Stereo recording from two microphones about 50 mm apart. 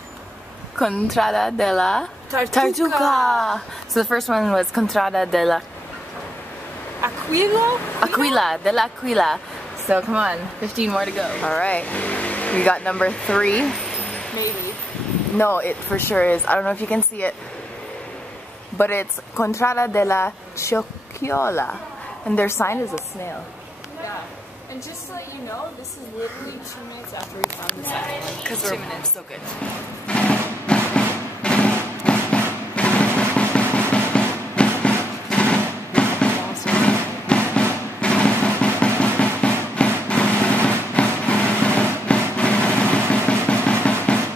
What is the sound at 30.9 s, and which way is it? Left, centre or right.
Music, left.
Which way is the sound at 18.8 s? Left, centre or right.
Left.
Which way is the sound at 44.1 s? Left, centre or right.
Left.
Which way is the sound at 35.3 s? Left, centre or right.
Left.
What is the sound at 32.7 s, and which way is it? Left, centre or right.
Music, left.